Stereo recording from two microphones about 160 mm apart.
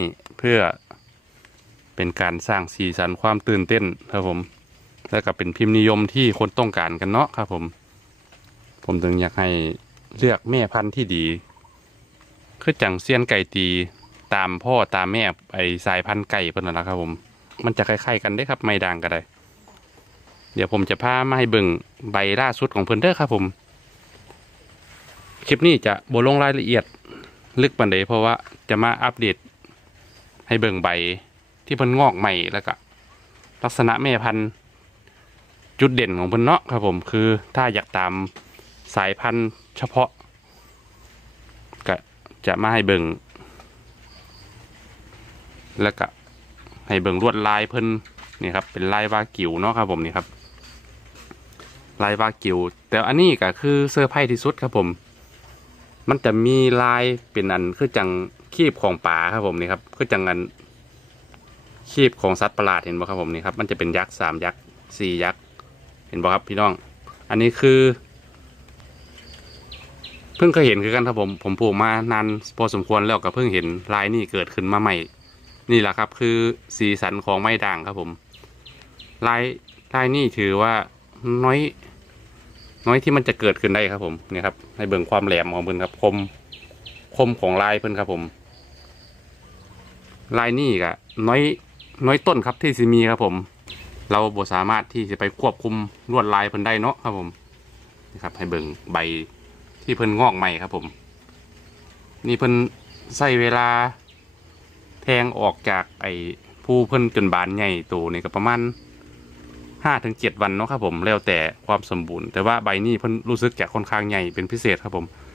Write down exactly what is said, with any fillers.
เพื่อเป็นการสร้างสีสันความตื่นเต้นครับผมแล้วก็เป็นพิมพ์นิยมที่คนต้องการกันเนาะครับผมผมถึงอยากให้เลือกแม่พันธุ์ที่ดีคือจังเซียนไก่ตีตามพ่อตามแม่ไอสายพันธุ์ไก่เพิ่นนั่นแหละครับผมมันจะคล้ายๆกันได้ครับไม่ด่างกันได้เดี๋ยวผมจะพามาให้เบิ่งใบล่าสุดของเพิ่นเด้อครับผมคลิปนี้จะบ่ลงรายละเอียดลึกปานใดเพราะว่าจะมาอัปเดตให้เบิ่งใบที่เพิ่นงอกใหม่แล้วก็ลักษณะแม่พันธุ์จุดเด่นของเพิ่นเนาะครับผมคือถ้าอยากตามสายพันธุ์เฉพาะก็จะมาให้เบิ่งแล้วก็ให้เบิ่งลวดลายเพิ่นนี่ครับเป็นลายวากิวเนาะครับผมนี่ครับลายวากิวแต่อันนี้ก็คือเซอร์ไพรส์ที่สุดครับผมมันจะมีลายเป็นอันคือจังคีบของป่าครับผมนี่ครับคือจังอันคีบของสัตว์ประหลาดเห็นบ่ครับผมนี่ครับมันจะเป็นยักษ์สามยักษ์สี่ยักษ์เห็นบ่ครับพี่น้องอันนี้คือเพิ่งเคยเห็นคือกันครับผมผมปลูกมานานพอสมควรแล้วก็เพิ่งเห็นลายนี่เกิดขึ้นมาใหม่นี่แหละครับคือสีสันของไม้ด่างครับผมลายลายนี่ถือว่าน้อยน้อยที่มันจะเกิดขึ้นได้ครับผมนี่ครับให้เบิ่งความแหลมของเพิ่นครับคมคมของลายเพิ่นครับผมลายนี่ก็น้อยน้อยต้นครับที่สิมีครับผมเราบ่สามารถที่จะไปควบคุมลวดลายเพิ่นได้เนาะครับผมนี่ครับให้เบิ่งใบที่เพิ่นงอกใหม่ครับผมนี่เพิ่นใช้เวลาแทงออกจากไอ้ผู้เพิ่นจนบานใหญ่โตนี่ก็ประมาณห้าถึงเจ็ดวันเนาะครับผมแล้วแต่ความสมบูรณ์แต่ว่าใบนี้เพิ่นรู้สึกจะค่อนข้างใหญ่เป็นพิเศษครับผม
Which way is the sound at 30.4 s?
5° left (ahead or behind).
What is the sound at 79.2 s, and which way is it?
Speech, centre (ahead or behind).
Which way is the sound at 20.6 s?
5° right (ahead or behind).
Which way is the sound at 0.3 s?
10° left (ahead or behind).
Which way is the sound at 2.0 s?
10° right (ahead or behind).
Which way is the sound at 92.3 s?
10° left (ahead or behind).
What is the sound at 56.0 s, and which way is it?
Speech, 5° left (ahead or behind).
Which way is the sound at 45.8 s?
Centre (ahead or behind).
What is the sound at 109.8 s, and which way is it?
Speech, centre (ahead or behind).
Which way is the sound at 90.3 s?
5° left (ahead or behind).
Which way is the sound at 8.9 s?
30° right (ahead or behind).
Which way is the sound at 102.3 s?
Centre (ahead or behind).